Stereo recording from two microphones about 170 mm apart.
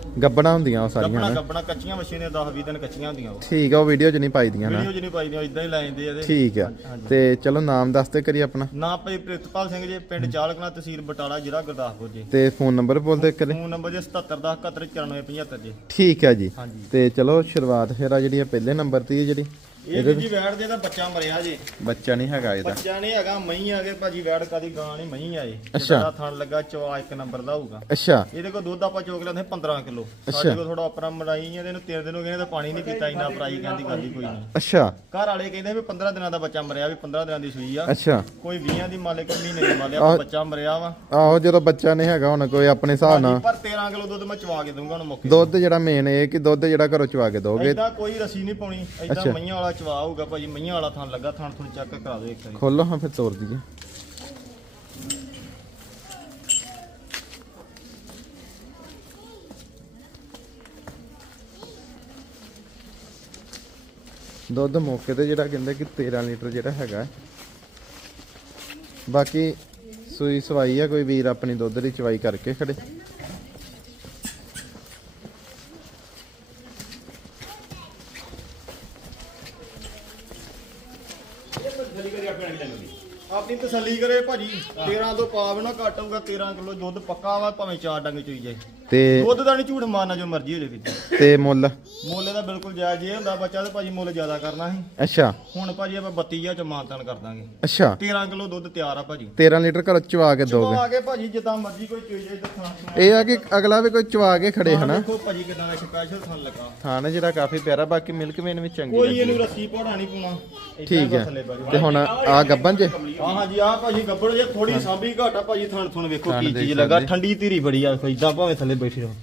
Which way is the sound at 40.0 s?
25° right (ahead or behind).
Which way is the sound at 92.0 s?
5° left (ahead or behind).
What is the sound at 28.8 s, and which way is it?
A man's voice, 5° left (ahead or behind).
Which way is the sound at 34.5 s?
15° right (ahead or behind).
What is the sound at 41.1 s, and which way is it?
Speech, 25° right (ahead or behind).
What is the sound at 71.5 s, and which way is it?
Speech, 15° right (ahead or behind).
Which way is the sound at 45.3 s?
25° right (ahead or behind).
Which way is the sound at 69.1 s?
15° right (ahead or behind).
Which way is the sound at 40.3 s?
Centre (ahead or behind).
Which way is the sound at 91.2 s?
15° right (ahead or behind).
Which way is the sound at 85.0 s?
30° right (ahead or behind).